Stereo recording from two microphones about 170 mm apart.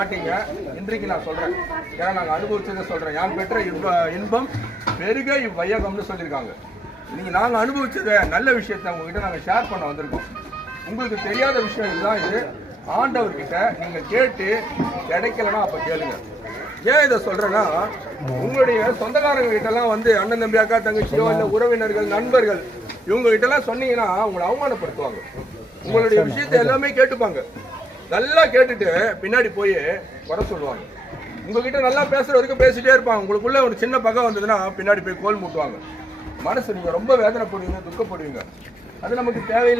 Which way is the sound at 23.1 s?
5° left (ahead or behind).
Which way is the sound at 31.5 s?
20° left (ahead or behind).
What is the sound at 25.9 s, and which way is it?
A man's voice, 20° left (ahead or behind).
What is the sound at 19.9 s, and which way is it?
A man's voice, 15° left (ahead or behind).